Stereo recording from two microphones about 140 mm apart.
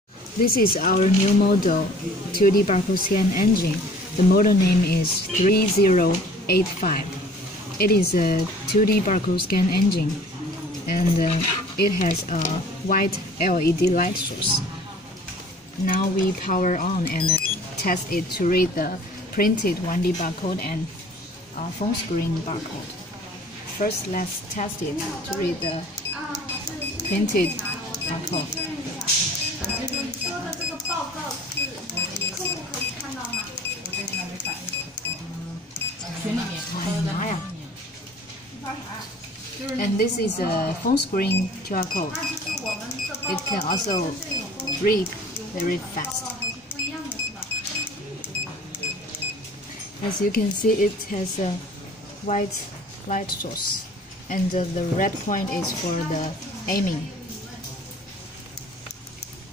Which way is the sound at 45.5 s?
80° left.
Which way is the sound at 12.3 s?
70° left (ahead or behind).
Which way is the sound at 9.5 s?
90° left.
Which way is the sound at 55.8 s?
80° left.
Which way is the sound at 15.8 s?
75° left (ahead or behind).